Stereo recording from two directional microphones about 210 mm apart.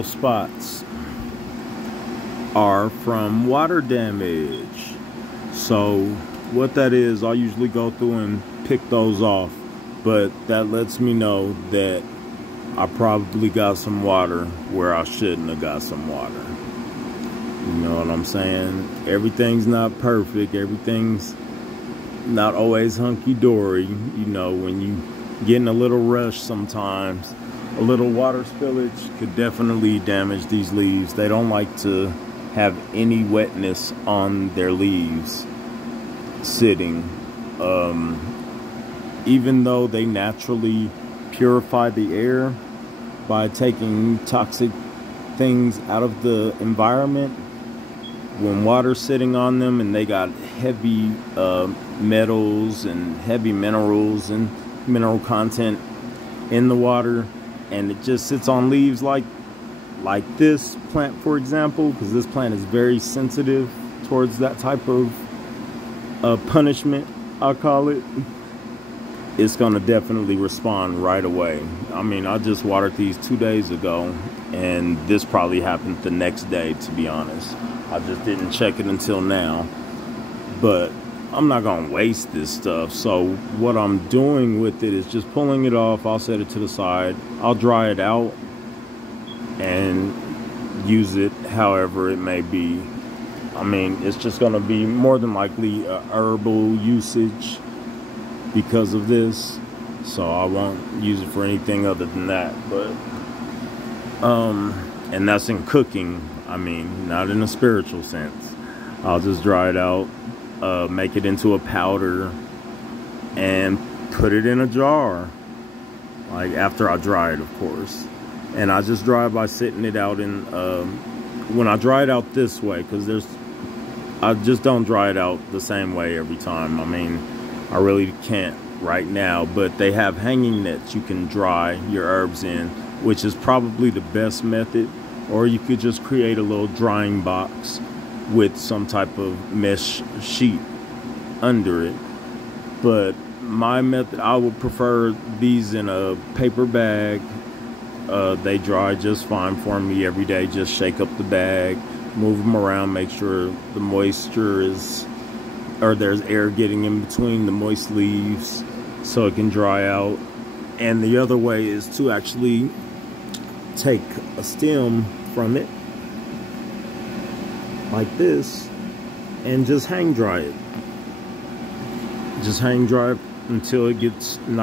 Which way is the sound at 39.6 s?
15° right (ahead or behind).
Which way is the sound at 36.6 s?
15° right (ahead or behind).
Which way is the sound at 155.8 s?
10° right (ahead or behind).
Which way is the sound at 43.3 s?
15° right (ahead or behind).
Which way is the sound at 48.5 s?
10° right (ahead or behind).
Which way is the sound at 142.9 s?
10° left (ahead or behind).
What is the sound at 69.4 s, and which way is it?
Speech, 10° right (ahead or behind).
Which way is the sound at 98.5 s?
20° right (ahead or behind).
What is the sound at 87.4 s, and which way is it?
Speech, 5° right (ahead or behind).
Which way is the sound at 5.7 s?
5° left (ahead or behind).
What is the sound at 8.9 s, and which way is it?
Speech, 15° right (ahead or behind).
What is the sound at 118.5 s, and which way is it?
Speech, 15° left (ahead or behind).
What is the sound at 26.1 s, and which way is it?
A man's voice, 10° left (ahead or behind).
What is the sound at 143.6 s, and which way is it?
Speech, centre (ahead or behind).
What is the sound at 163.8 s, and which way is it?
Speech, 20° right (ahead or behind).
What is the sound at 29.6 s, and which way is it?
Speech, 5° right (ahead or behind).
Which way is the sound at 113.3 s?
5° left (ahead or behind).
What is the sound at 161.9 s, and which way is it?
Speech, 30° right (ahead or behind).